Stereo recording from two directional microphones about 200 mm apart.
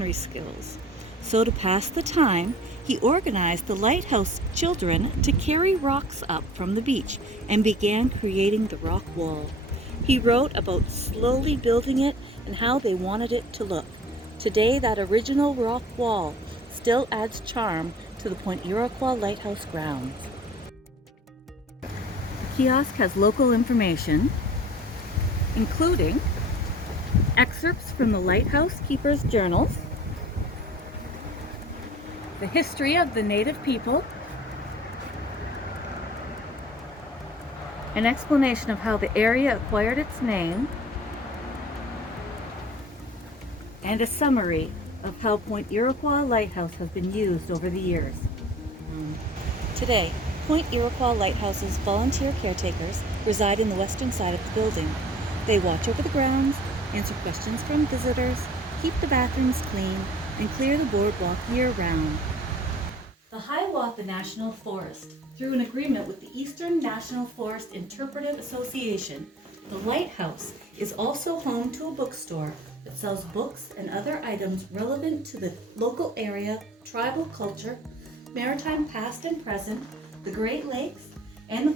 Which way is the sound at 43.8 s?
40° left (ahead or behind).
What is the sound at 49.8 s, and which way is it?
Speech, 25° right (ahead or behind).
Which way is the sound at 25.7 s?
50° left (ahead or behind).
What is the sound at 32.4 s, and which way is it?
Speech, 55° left (ahead or behind).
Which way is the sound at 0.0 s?
30° right (ahead or behind).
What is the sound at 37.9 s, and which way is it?
Speech, 5° right (ahead or behind).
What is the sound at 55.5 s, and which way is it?
Speech, 40° right (ahead or behind).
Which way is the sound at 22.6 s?
40° left (ahead or behind).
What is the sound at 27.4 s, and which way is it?
Speech, 55° left (ahead or behind).